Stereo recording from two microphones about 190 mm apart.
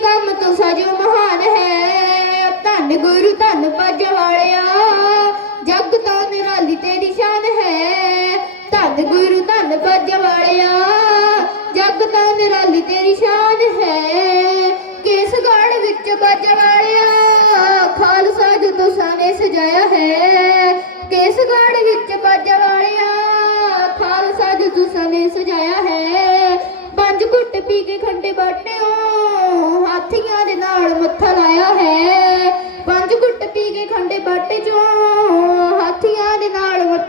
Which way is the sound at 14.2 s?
35° right (ahead or behind).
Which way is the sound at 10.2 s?
35° right (ahead or behind).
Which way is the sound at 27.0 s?
30° right (ahead or behind).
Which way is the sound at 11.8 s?
30° right (ahead or behind).